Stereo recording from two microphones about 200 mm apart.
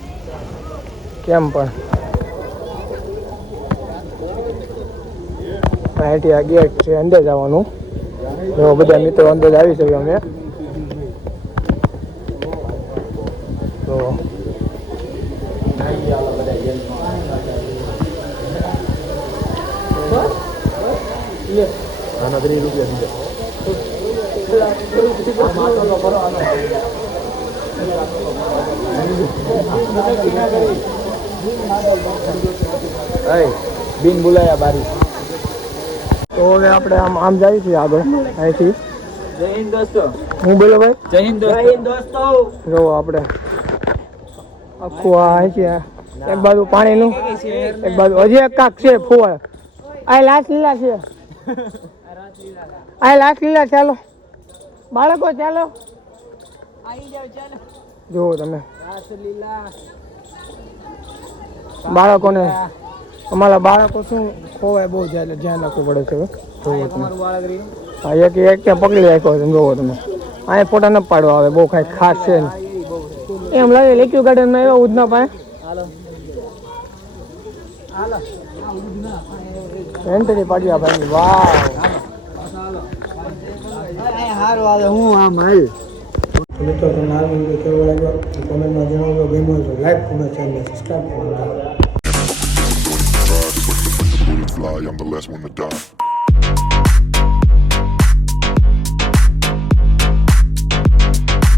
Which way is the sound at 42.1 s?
10° right (ahead or behind).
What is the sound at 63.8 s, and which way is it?
A man's voice, 55° left (ahead or behind).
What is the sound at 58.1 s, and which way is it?
Speech, 20° right (ahead or behind).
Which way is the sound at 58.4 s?
5° right (ahead or behind).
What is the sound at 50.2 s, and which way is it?
Speech, 10° right (ahead or behind).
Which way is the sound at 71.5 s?
5° right (ahead or behind).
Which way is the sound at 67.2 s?
35° left (ahead or behind).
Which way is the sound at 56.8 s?
30° left (ahead or behind).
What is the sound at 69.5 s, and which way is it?
Speech, centre (ahead or behind).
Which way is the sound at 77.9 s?
50° left (ahead or behind).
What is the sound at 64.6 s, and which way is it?
Speech, 45° left (ahead or behind).